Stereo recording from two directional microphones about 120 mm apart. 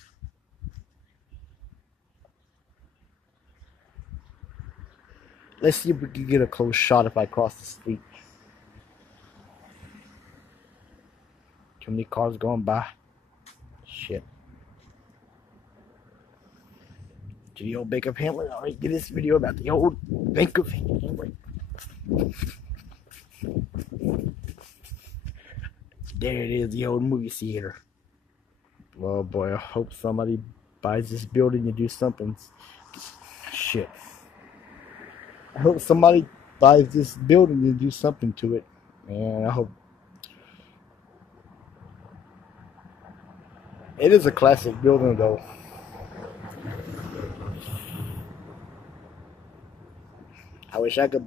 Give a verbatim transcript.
Let's see if we can get a close shot if I cross the street. Too many cars going by. Shit. To the old Bank of Hamlet. Alright, get this video about the old Bank of Hamlet. There it is, the old movie theater. Oh boy, I hope somebody buys this building and do something. Shit. I hope somebody buys this building and do something to it. And I hope. It is a classic building though. I wish I could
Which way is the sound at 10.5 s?
15° right (ahead or behind).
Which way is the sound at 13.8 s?
15° right (ahead or behind).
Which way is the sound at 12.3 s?
5° right (ahead or behind).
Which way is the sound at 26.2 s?
20° left (ahead or behind).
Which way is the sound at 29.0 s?
20° left (ahead or behind).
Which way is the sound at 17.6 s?
5° left (ahead or behind).